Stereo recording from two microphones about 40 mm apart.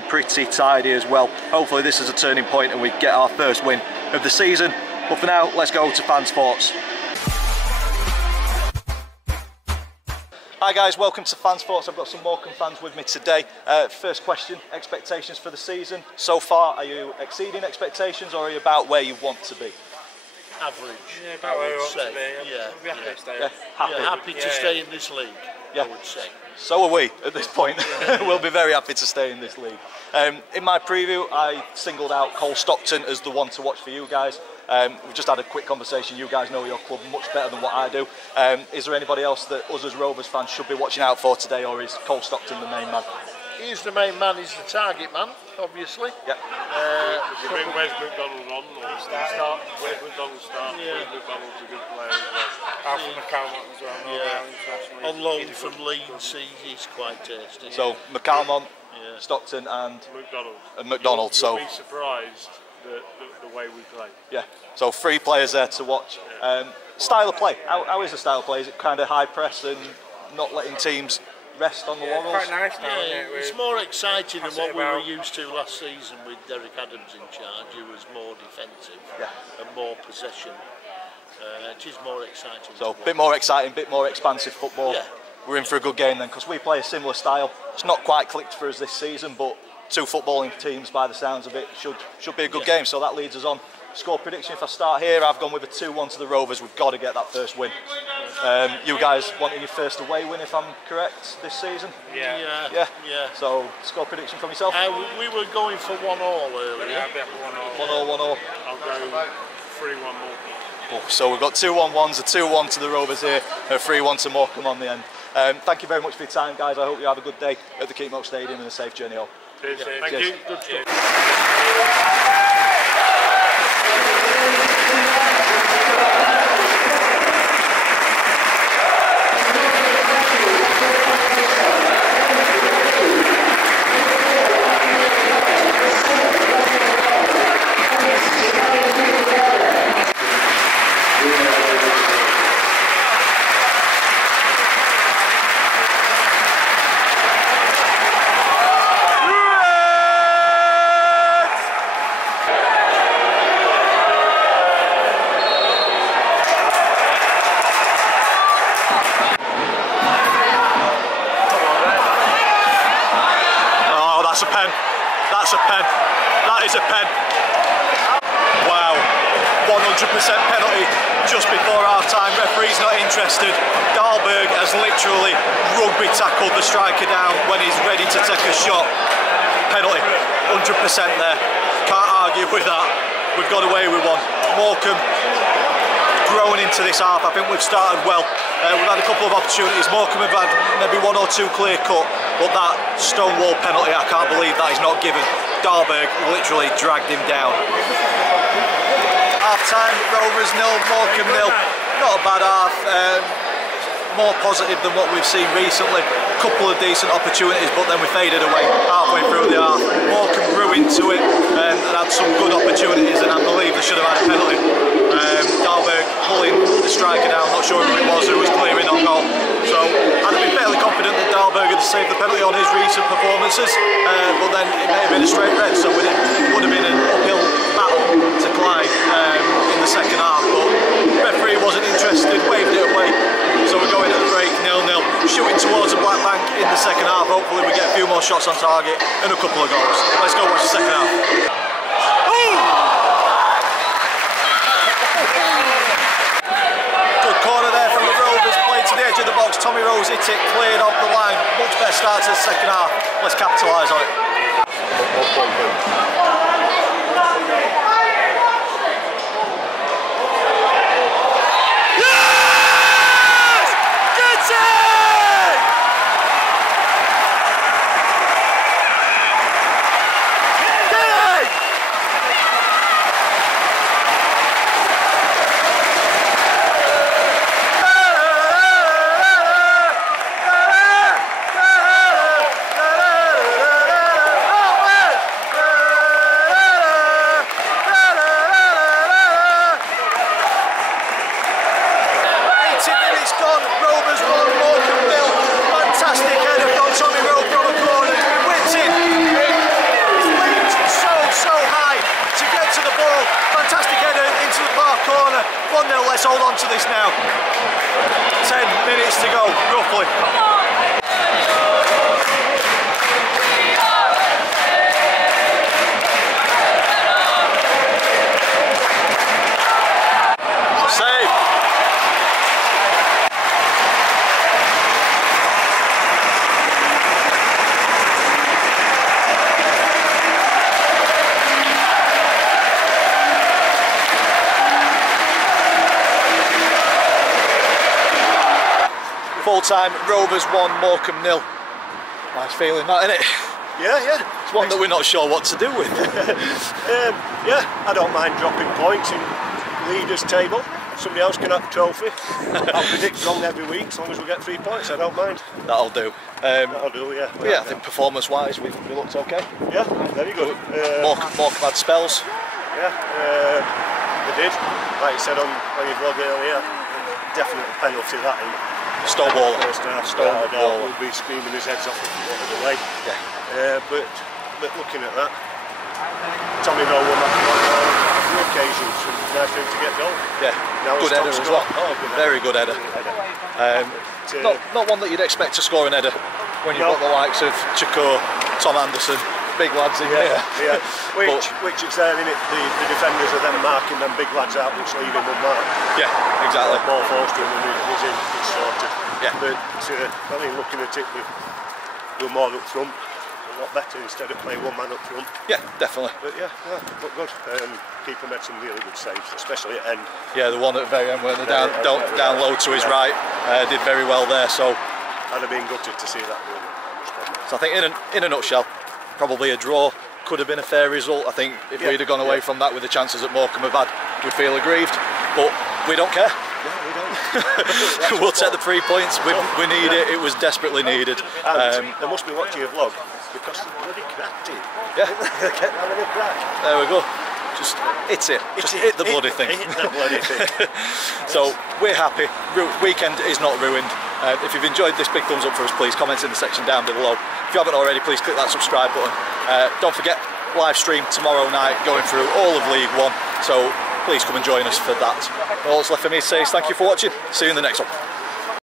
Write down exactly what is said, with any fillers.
pretty tidy as well. Hopefully this is a turning point and we get our first win of the season. But for now, let's go to Fan Sports. Hi guys, welcome to Fan Sports. I've got some Morecambe fans with me today. Uh, first question, expectations for the season. So far, are you exceeding expectations or are you about where you want to be? Average. Yeah, about where we want to be. Yeah, yeah. Happy, yeah. Yeah. happy. Yeah, happy to yeah. stay in this league, yeah. I would say. So are we at this point. We'll be very happy to stay in this league. Um, in my preview, I singled out Cole Stockton as the one to watch for you guys. Um, we've just had a quick conversation. You guys know your club much better than what I do. Um, is there anybody else that us as Rovers fans should be watching out for today, or is Cole Stockton the main man? He's the main man. He's the target man, obviously. Yeah. Uh, you bring Wes McDonald on, or start. start. Wes McDonald start. Yeah. Wes McDonald's a good player as well. Alfie McCalmont as well. Yeah. On loan from Leeds, he's quite tasty. So McCalmont, yeah. Stockton, and McDonald. And McDonald. You'll, you'll so. be surprised the, the, the way we play. Yeah. So three players there to watch. Yeah. Um, style of play. How, how is the style of play? Is it kind of high press and not letting teams rest on the yeah, laurels? Quite nice now, yeah, it? It's more exciting than what we were used to last season with Derek Adams in charge, who was more defensive yeah. and more possession. Uh, it is more exciting. So a bit more exciting, a bit more expansive football. Yeah. We're in for a good game then, because we play a similar style. It's not quite clicked for us this season, but two footballing teams by the sounds of it should should be a good yeah. game. So that leads us on. Score prediction, if I start here, I've gone with a two one to the Rovers. We've got to get that first win. Um, you guys wanting your first away win, if I'm correct, this season? Yeah. Yeah. yeah. yeah. So, score prediction from yourself? Uh, we, we were going for one all earlier. Yeah, a bit one all. one all, one all. I'll go three one Morecambe. Oh, so we've got two one ones, a two one to the Rovers here, a three one to Morecambe on the end. Um, thank you very much for your time, guys. I hope you have a good day at the Keepmoat Stadium and a safe journey home. Cheers. Yeah. Thank Cheers. you. Good stuff. That's a pen. That's a pen. That is a pen. Wow. one hundred percent penalty just before half time. Referee's not interested. Dahlberg has literally rugby tackled the striker down when he's ready to take a shot. Penalty. one hundred percent there. Can't argue with that. We've got away with one. Morecambe growing into this half. I think we've started well. Uh, we've had a couple of opportunities. Morecambe have had maybe one or two clear cut. But that stonewall penalty, I can't believe that is not given. Dahlberg literally dragged him down. Half time, Rovers nil, Morecambe nil. Not a bad half. Um, more positive than what we've seen recently. A couple of decent opportunities, but then we faded away halfway through the half. Morecambe grew into it um, and had some good opportunities, and I believe they should have had a penalty. Um, Dahlberg pulling the striker down, not sure who it was who was clearing on goal. So I'd have been fairly confident that Dahlberg had saved the penalty on his recent performances, uh, but then it may have been a straight red, so it would have been an uphill battle to climb um, in the second half. But the referee wasn't interested, waved it away. So we're going at the break, nil nil. Shooting towards the black bank in the second half. Hopefully we get a few more shots on target and a couple of goals. Let's go watch the second half. Good corner there from the Rovers, played to the edge of the box. Tommy Rose hit it, cleared off the line. Much better start to the second half. Let's capitalise on it. one nil, let's hold on to this now. ten minutes to go, roughly. Save. Full time, Rovers one, Morecambe nil. Nice feeling that, isn't it? Yeah, yeah. It's one that we're not sure what to do with. um, yeah, I don't mind dropping points in leaders table. Somebody else can have a trophy. I'll predict wrong every week as long as we get three points, I don't mind. That'll do. Um, That'll do, yeah. Yeah, yeah, I think performance wise we, we looked okay. Yeah, very good. Uh, Morecambe, Morecambe had spells. Yeah, uh, they did. Like you said on, on your vlog earlier, definite penalty that in. Stonewall. First half, Stonewall will be screaming his heads off the way. Yeah. Uh, but, but looking at that, Tommy Rowe won that one on a few occasions. Nice for him to get goal. Yeah. Now good header as well. Oh, good Very header. good header. Um, but, uh, not not one that you'd expect to score an header when you've no. got the likes of Chako, Tom Anderson, big lads in yeah, here. Yeah. Which but, which is there in it. The, the defenders are then marking them big lads out, which leave him unmarked. Yeah, exactly. The ball falls to him and he's in. It's sorted. Yeah. But uh, I mean, looking at it, we were more up front, a lot better instead of playing one man up front. Yeah, definitely. But yeah, yeah look good. Um, keeper made some really good saves, especially at end. Yeah, the one at the very end, where they down, end, down, down low to his yeah. right, uh, did very well there. So I'd have been gutted to see that. Really. So I think, in a, in a nutshell, probably a draw. Could have been a fair result. I think if yeah, we'd have gone away yeah. from that with the chances that Morecambe have had, we feel aggrieved. But we don't care. Yeah, we don't. We'll take the three points. We, we need it. It was desperately needed. And um, they must be watching your vlog because they're bloody cracked it. Yeah. They're getting having a crack. There we go. Just hit it. Just hit, hit the bloody hit, thing. Hit the bloody thing. So we're happy. Weekend is not ruined. Uh, if you've enjoyed this, big thumbs up for us, please. Comment in the section down below. If you haven't already, please click that subscribe button. Uh, don't forget, live stream tomorrow night, going through all of League One. So please come and join us for that. All that's left for me to say is thank you for watching. See you in the next one.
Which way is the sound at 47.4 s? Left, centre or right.
Centre.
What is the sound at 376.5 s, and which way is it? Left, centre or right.
Speech, centre.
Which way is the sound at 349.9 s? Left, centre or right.
Centre.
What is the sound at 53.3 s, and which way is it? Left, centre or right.
A man's voice, centre.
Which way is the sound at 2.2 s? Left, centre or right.
Right.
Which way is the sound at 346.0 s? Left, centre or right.
Centre.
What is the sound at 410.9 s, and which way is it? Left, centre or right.
A man's voice, right.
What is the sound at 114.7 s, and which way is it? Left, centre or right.
A man's voice, centre.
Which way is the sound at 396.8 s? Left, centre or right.
Right.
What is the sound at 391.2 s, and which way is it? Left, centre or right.
Speech, centre.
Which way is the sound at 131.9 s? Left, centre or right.
Left.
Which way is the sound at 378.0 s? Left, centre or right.
Right.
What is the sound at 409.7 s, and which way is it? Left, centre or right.
Speech, centre.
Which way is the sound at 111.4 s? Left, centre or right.
Centre.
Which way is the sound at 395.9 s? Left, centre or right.
Centre.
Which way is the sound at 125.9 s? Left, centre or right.
Centre.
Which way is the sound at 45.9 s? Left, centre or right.
Centre.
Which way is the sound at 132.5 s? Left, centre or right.
Centre.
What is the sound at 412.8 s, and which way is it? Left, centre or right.
Basketball bounce, centre.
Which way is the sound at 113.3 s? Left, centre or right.
Centre.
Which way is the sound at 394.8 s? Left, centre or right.
Centre.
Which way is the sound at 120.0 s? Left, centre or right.
Centre.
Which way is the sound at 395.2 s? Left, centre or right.
Left.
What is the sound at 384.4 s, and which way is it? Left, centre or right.
Speech, centre.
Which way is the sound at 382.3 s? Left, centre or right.
Centre.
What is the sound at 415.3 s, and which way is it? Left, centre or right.
Speech, centre.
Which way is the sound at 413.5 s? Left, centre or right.
Centre.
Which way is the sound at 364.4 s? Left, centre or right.
Centre.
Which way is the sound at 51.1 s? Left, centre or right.
Centre.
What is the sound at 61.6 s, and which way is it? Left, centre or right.
A man's voice, centre.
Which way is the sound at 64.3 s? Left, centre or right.
Centre.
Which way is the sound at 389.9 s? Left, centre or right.
Centre.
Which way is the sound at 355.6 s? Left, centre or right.
Centre.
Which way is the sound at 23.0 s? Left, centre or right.
Centre.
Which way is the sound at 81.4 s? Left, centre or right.
Centre.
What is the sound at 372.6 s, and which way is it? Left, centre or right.
Speech, centre.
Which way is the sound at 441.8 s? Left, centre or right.
Centre.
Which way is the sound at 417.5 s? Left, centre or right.
Centre.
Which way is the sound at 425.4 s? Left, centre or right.
Right.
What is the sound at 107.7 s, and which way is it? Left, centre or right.
A man's voice, centre.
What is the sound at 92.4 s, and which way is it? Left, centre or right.
A man's voice, centre.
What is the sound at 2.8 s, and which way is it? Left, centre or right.
A man's voice, right.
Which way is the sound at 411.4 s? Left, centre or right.
Centre.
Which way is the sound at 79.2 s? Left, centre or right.
Centre.